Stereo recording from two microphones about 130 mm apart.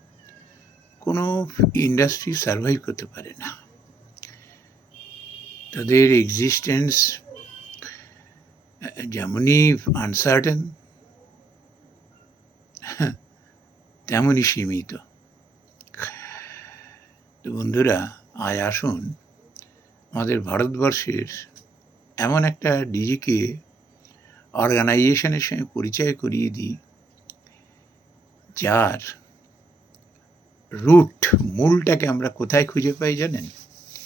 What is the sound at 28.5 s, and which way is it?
Speech, 20° left (ahead or behind).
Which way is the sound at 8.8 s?
20° left (ahead or behind).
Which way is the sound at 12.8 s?
25° left (ahead or behind).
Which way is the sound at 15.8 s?
25° left (ahead or behind).